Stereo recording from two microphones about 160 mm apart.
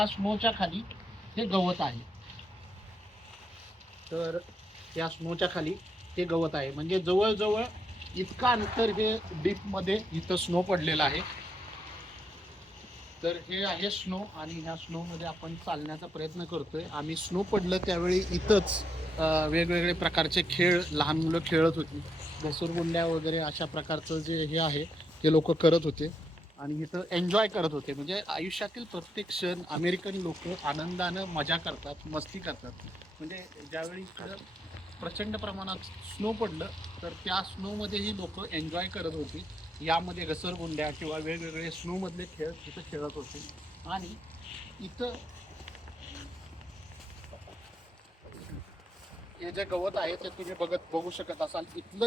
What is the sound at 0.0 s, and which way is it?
Speech, 5° left (ahead or behind).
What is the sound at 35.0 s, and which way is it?
A man's voice, 10° right (ahead or behind).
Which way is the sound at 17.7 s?
Centre (ahead or behind).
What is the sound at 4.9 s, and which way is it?
Speech, 5° left (ahead or behind).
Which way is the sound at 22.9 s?
25° left (ahead or behind).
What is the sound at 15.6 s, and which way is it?
Speech, centre (ahead or behind).